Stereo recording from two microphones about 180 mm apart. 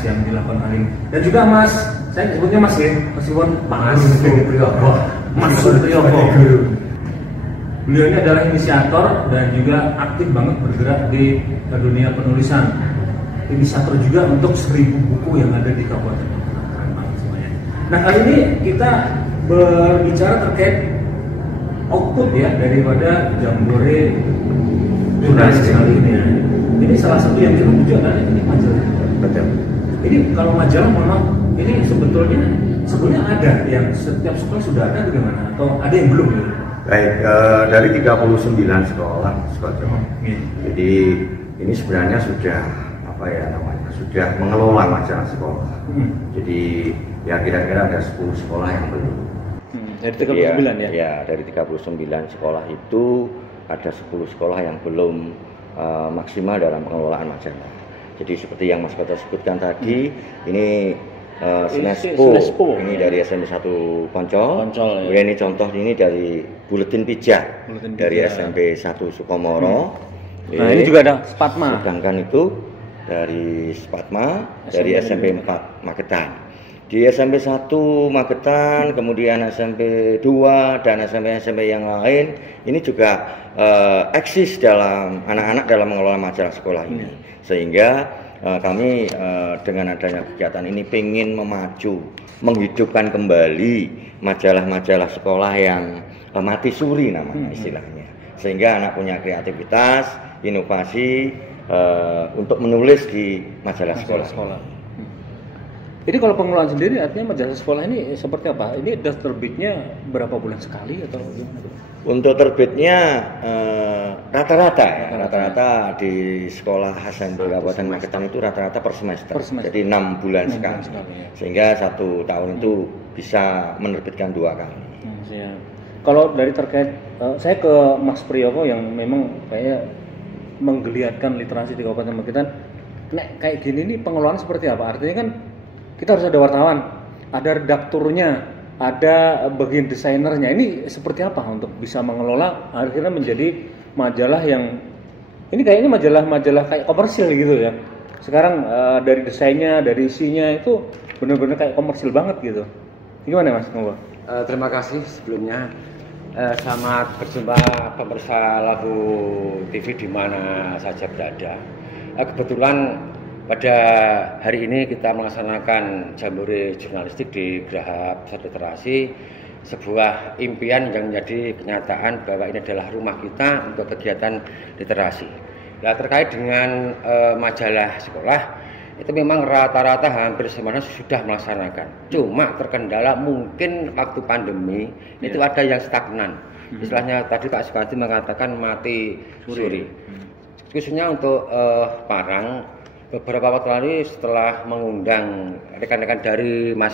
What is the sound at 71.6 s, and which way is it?
Speech, 25° left (ahead or behind).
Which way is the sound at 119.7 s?
45° left (ahead or behind).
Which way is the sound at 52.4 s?
30° left (ahead or behind).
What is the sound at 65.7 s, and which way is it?
Speech, 45° left (ahead or behind).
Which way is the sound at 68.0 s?
55° left (ahead or behind).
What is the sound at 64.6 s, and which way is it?
A man's voice, 30° left (ahead or behind).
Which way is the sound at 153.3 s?
10° left (ahead or behind).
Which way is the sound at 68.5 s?
40° left (ahead or behind).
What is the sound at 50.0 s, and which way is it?
A man's voice, 25° left (ahead or behind).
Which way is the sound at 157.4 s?
35° left (ahead or behind).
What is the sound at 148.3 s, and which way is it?
Speech, 10° left (ahead or behind).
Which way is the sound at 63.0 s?
45° left (ahead or behind).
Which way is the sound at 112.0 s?
45° left (ahead or behind).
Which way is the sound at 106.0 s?
20° left (ahead or behind).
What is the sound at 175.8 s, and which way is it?
A man's voice, 45° left (ahead or behind).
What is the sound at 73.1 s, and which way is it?
Speech, 45° left (ahead or behind).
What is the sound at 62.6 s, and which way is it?
A man's voice, 30° left (ahead or behind).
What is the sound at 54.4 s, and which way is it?
Speech, 40° left (ahead or behind).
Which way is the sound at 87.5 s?
45° left (ahead or behind).